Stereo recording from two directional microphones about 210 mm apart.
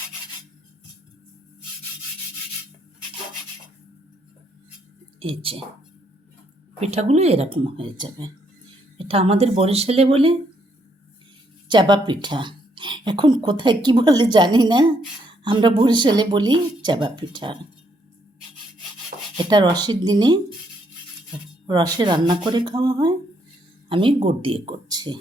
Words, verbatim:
এই যে পিঠাগুলো এরকম হয়ে যাবে। এটা আমাদের বরিশালে বলে চাবা পিঠা, এখন কোথায় কি বলে জানি না, আমরা বরিশালে বলি চাবা পিঠা। এটা রসের দিনে রসে রান্না করে খাওয়া হয়, আমি গুড় দিয়ে করছি।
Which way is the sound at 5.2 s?
25° right (ahead or behind).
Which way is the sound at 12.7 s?
25° right (ahead or behind).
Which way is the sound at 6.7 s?
30° right (ahead or behind).